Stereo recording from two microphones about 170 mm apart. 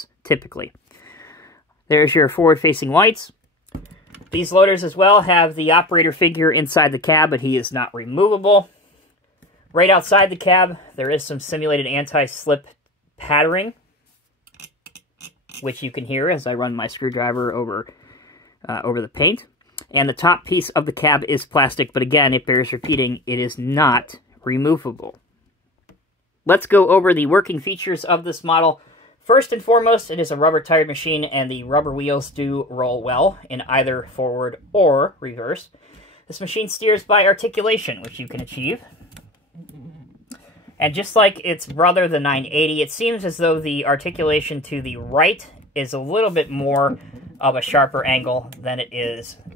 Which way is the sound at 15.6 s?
40° left (ahead or behind).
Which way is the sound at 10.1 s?
30° left (ahead or behind).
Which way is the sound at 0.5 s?
15° left (ahead or behind).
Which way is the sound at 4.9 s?
30° left (ahead or behind).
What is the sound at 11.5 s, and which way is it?
Speech, 40° left (ahead or behind).